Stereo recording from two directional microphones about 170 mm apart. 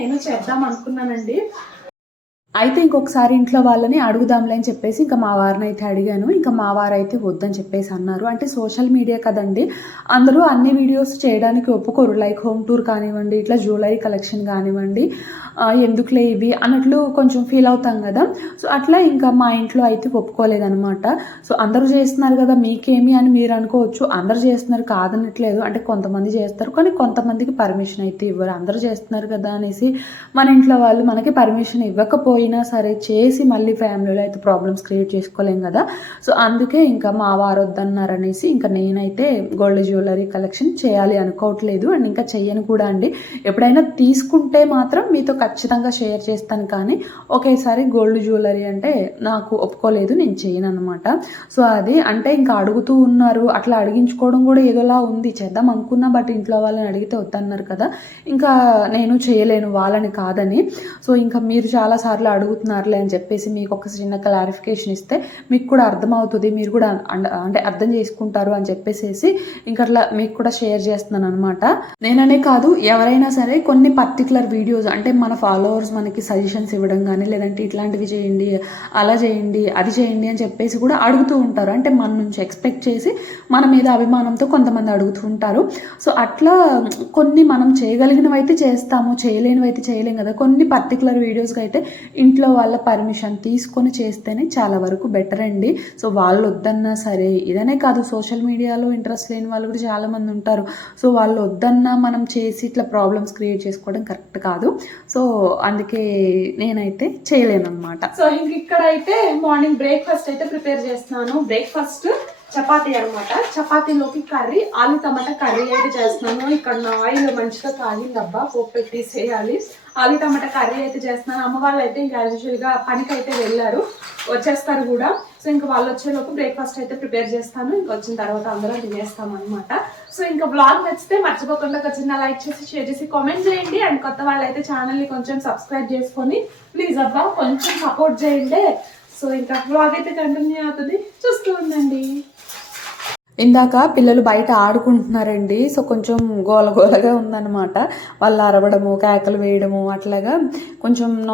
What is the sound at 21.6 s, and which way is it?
A woman's voice, 15° left (ahead or behind).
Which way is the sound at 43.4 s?
15° left (ahead or behind).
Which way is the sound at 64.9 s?
15° left (ahead or behind).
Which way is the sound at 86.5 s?
15° left (ahead or behind).